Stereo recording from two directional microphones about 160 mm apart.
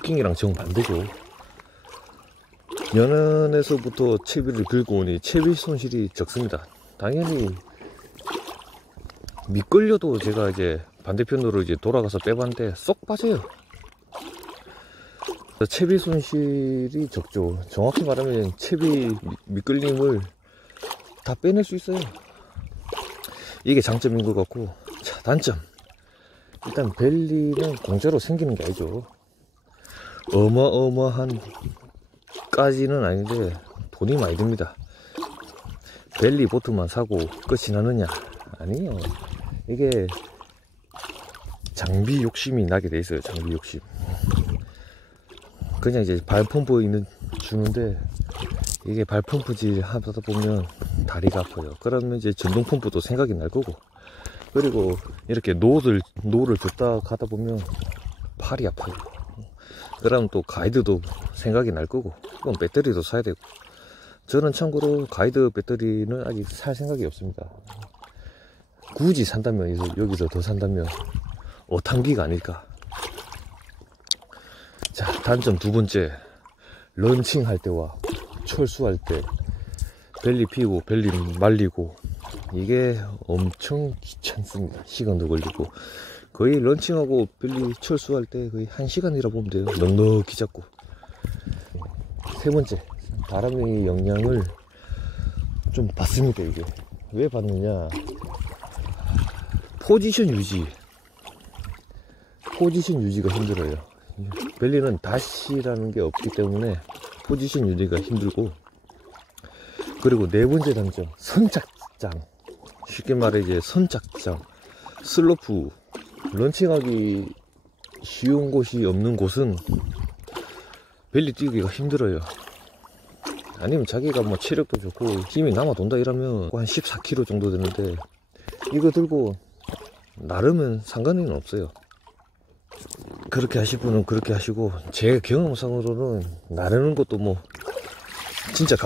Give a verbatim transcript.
킹이랑 정반대죠. 연안에서부터 채비를 들고 오니 채비 손실이 적습니다. 당연히 미끌려도 제가 이제 반대편으로 이제 돌아가서 빼봤는데 쏙 빠져요. 채비 손실이 적죠. 정확히 말하면 채비 미끌림을 다 빼낼 수 있어요. 이게 장점인 것 같고, 자, 단점. 일단 벨리는 공짜로 생기는 게 아니죠. 어마어마한 까지는 아닌데 돈이 많이 듭니다. 벨리 보트만 사고 끝이 나느냐? 아니요. 이게 장비 욕심이 나게 돼 있어요. 장비 욕심. 그냥 이제 발펌프 있는 주는데 이게 발펌프질 하다 보면 다리가 아파요. 그러면 이제 전동 펌프도 생각이 날 거고, 그리고 이렇게 노를 노를 듣다 가다 보면 팔이 아파요. 그럼 또 가이드도 생각이 날 거고, 그럼 배터리도 사야 되고. 저는 참고로 가이드 배터리는 아직 살 생각이 없습니다. 굳이 산다면, 여기서 더 산다면 어탕기가 아닐까. 자, 단점 두 번째. 런칭할 때와 철수할 때 벨리 피고 벨리 말리고 이게 엄청 귀찮습니다. 시간도 걸리고. 거의 런칭하고 벨리 철수할 때 거의 한 시간이라 보면 돼요. 넉넉히 잡고. 세 번째, 바람의 영향을 좀 받습니다. 이게 왜 받느냐, 포지션 유지 포지션 유지가 힘들어요. 벨리는 다시라는 게 없기 때문에 포지션 유지가 힘들고, 그리고 네 번째 단점, 선착장. 쉽게 말해 이제 선착장, 슬로프. 런칭하기 쉬운 곳이 없는 곳은 벨리 띄우기가 힘들어요. 아니면 자기가 뭐 체력도 좋고 힘이 남아 돈다 이러면 한 십사 킬로그램 정도 되는데, 이거 들고 나르면 상관은 없어요. 그렇게 하실 분은 그렇게 하시고, 제 경험상으로는 나르는 것도 뭐 진짜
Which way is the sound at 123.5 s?
25° left (ahead or behind).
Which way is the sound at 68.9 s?
20° right (ahead or behind).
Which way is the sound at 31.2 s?
Centre (ahead or behind).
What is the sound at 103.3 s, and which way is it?
Speech, centre (ahead or behind).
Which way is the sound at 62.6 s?
25° left (ahead or behind).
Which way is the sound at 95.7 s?
35° left (ahead or behind).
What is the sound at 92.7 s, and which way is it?
Speech, 25° right (ahead or behind).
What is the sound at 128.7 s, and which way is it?
Speech, 20° right (ahead or behind).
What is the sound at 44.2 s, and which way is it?
Roaring cats, centre (ahead or behind).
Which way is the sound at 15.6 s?
5° right (ahead or behind).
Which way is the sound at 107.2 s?
25° left (ahead or behind).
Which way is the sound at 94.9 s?
20° left (ahead or behind).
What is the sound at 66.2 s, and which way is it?
Speech, 15° right (ahead or behind).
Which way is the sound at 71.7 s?
20° left (ahead or behind).